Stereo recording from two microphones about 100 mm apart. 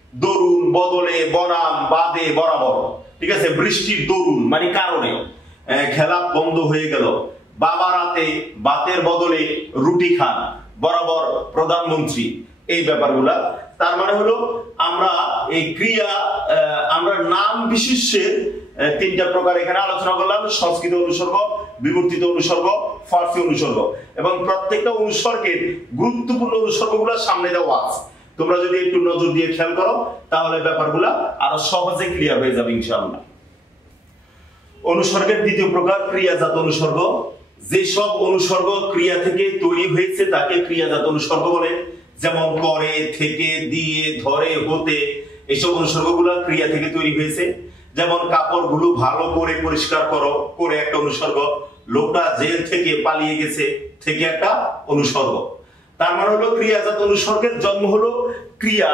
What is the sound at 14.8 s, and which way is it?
Speech, 5° left (ahead or behind).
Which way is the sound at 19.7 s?
10° left (ahead or behind).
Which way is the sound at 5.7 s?
5° left (ahead or behind).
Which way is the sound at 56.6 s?
10° left (ahead or behind).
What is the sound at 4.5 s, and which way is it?
A man's voice, 20° left (ahead or behind).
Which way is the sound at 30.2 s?
10° left (ahead or behind).